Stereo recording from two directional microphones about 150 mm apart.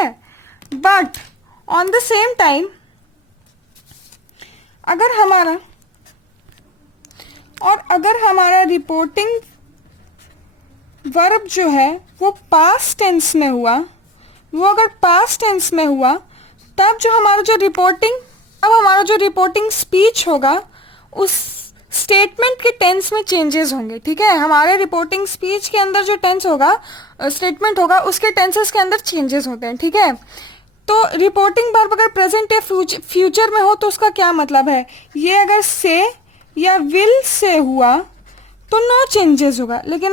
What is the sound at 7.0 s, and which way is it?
Whispering, 25° left (ahead or behind).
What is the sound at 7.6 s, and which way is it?
A woman's voice, 45° left (ahead or behind).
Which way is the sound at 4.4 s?
45° left (ahead or behind).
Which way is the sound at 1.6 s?
30° left (ahead or behind).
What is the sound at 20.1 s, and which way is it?
Speech, 40° left (ahead or behind).